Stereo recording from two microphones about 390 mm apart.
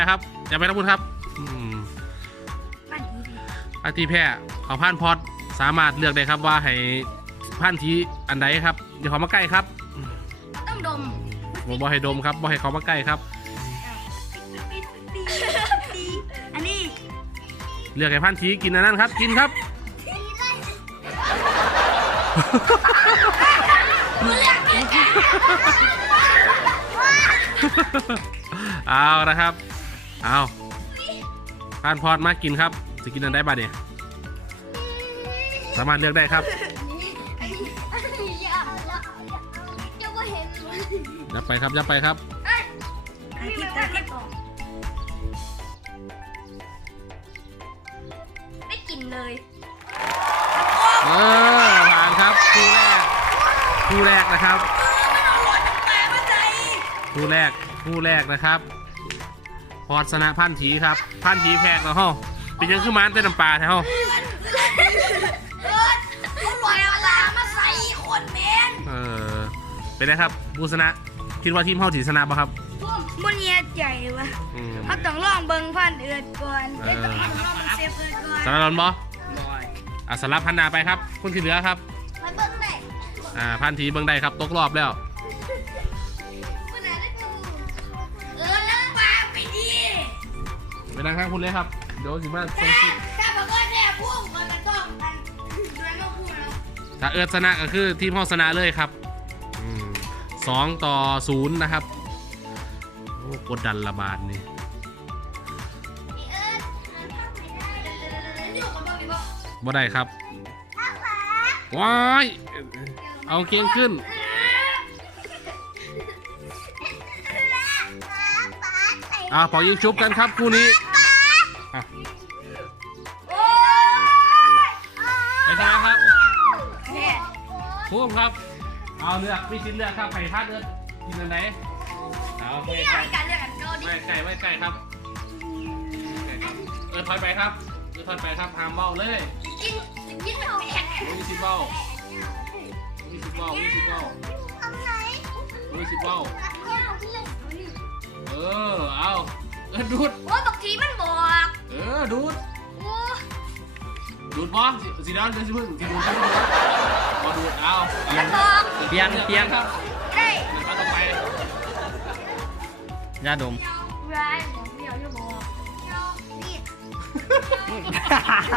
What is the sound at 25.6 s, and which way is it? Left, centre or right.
Snicker, centre.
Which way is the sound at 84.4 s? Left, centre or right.
Centre.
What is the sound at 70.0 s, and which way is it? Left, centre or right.
Speech, centre.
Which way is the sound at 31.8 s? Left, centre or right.
Centre.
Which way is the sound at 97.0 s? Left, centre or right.
Centre.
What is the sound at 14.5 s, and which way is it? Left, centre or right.
Music, centre.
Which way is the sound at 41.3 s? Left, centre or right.
Centre.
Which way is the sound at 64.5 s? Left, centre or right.
Centre.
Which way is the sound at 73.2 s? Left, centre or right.
Centre.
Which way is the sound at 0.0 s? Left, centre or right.
Centre.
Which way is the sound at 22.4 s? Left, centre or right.
Centre.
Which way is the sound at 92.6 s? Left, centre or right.
Centre.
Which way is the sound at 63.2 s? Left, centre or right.
Centre.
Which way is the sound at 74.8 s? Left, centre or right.
Centre.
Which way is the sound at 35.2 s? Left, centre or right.
Centre.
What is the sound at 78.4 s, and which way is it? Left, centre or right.
Speech, centre.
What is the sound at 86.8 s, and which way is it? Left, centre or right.
Music, centre.